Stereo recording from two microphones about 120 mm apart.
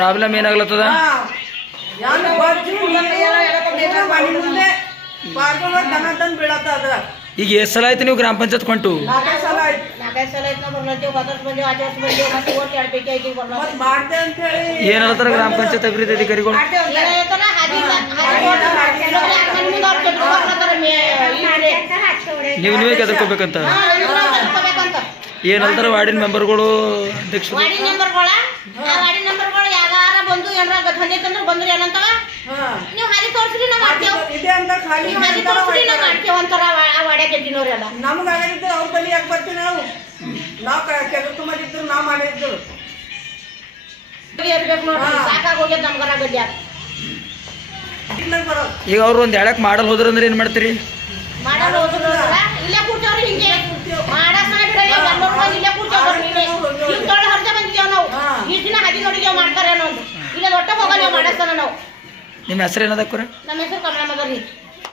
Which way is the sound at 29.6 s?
45° right (ahead or behind).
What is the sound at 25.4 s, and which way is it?
A man's voice, 5° right (ahead or behind).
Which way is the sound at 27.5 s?
55° right (ahead or behind).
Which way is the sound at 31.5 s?
45° right (ahead or behind).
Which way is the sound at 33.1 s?
40° right (ahead or behind).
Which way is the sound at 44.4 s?
40° right (ahead or behind).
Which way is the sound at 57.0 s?
35° right (ahead or behind).